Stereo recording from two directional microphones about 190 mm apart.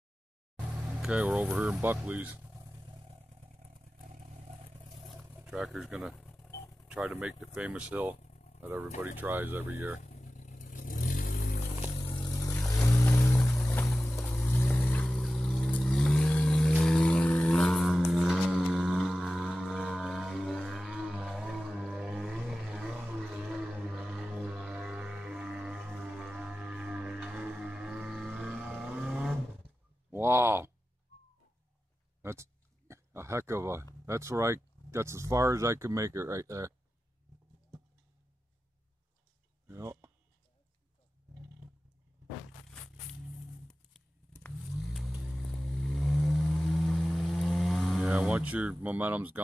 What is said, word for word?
Okay, we're over here in Buckley's. Tracker's gonna try to make the famous hill that everybody tries every year. Wow, that's a heck of a, that's where I, that's as far as I can make it right there. Yep. Yeah, once your momentum's gone.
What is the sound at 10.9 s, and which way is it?
Vehicle, 45° left (ahead or behind).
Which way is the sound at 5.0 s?
Centre (ahead or behind).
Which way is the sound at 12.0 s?
25° left (ahead or behind).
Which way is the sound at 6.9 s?
5° right (ahead or behind).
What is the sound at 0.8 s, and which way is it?
Speech, 5° right (ahead or behind).